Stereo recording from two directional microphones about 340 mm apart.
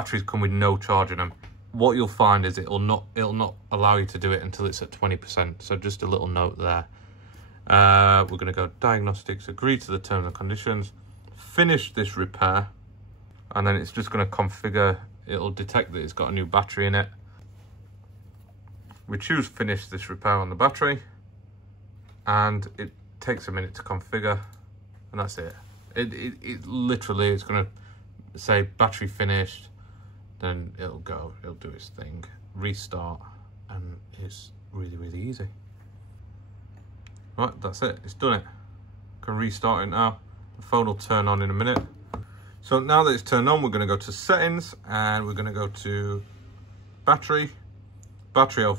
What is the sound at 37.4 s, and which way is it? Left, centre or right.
Speech, centre.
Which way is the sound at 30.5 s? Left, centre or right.
Centre.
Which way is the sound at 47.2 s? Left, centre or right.
Centre.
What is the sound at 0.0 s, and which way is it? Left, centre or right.
Speech, centre.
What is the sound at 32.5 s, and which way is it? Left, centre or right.
Speech, centre.